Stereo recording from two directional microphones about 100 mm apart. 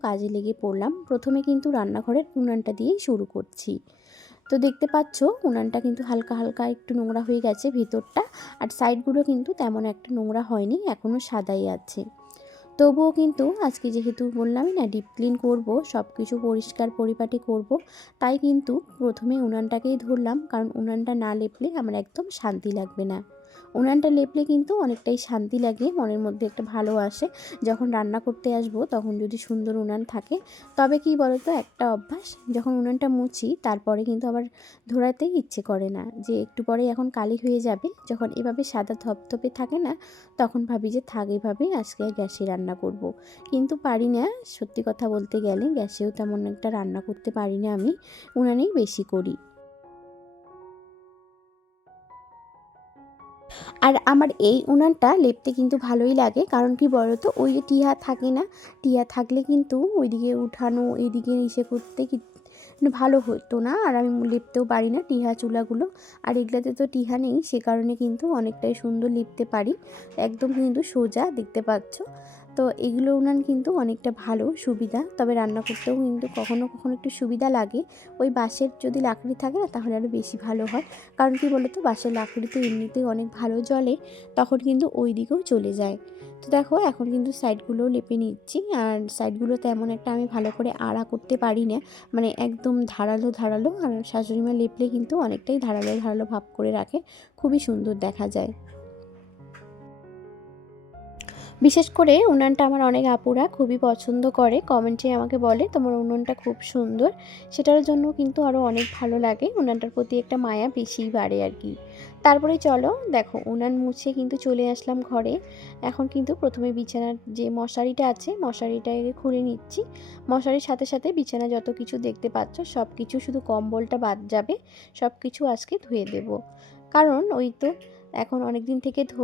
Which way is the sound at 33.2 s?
35° left (ahead or behind).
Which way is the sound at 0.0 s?
35° left (ahead or behind).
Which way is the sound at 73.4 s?
25° left (ahead or behind).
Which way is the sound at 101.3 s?
80° left.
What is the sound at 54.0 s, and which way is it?
Speech, 35° left (ahead or behind).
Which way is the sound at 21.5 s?
40° left (ahead or behind).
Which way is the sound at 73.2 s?
10° left (ahead or behind).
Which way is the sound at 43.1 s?
35° left (ahead or behind).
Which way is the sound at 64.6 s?
30° left (ahead or behind).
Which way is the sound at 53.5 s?
55° left (ahead or behind).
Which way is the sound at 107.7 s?
45° left (ahead or behind).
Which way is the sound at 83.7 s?
65° left (ahead or behind).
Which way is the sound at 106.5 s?
45° left (ahead or behind).